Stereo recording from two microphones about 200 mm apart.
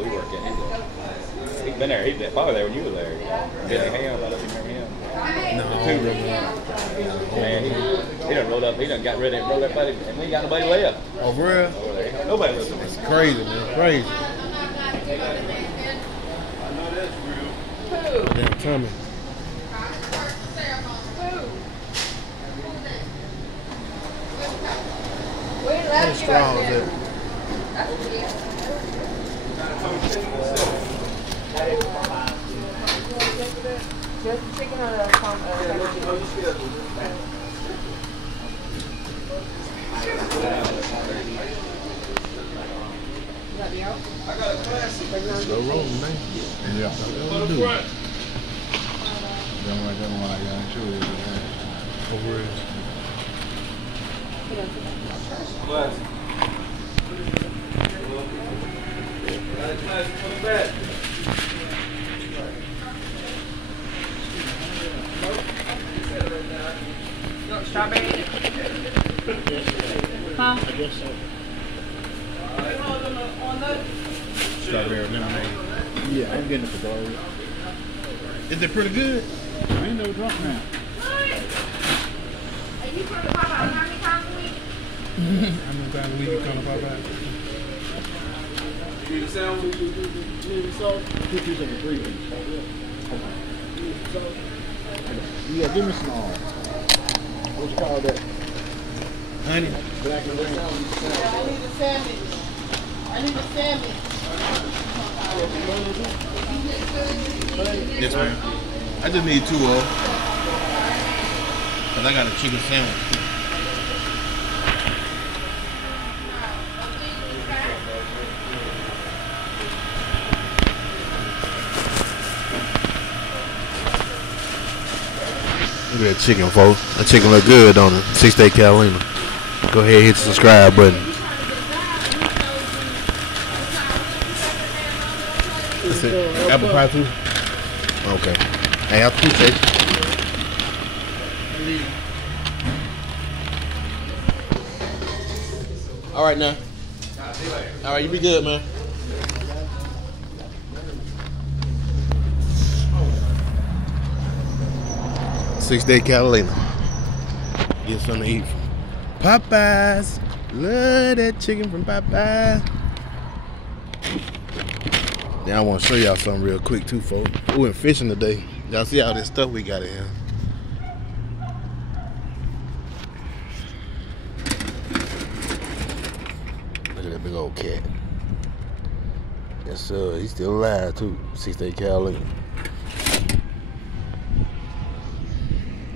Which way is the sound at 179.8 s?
5° right (ahead or behind).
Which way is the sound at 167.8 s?
50° left (ahead or behind).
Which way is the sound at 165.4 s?
50° left (ahead or behind).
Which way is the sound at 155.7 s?
55° left (ahead or behind).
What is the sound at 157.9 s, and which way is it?
Speech, 35° left (ahead or behind).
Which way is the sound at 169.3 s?
10° left (ahead or behind).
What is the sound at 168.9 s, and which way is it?
Speech, 30° left (ahead or behind).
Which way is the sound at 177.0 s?
Centre (ahead or behind).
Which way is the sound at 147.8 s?
10° left (ahead or behind).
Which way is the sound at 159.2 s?
80° left.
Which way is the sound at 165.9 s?
60° left (ahead or behind).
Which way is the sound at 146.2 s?
25° left (ahead or behind).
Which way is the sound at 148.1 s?
30° left (ahead or behind).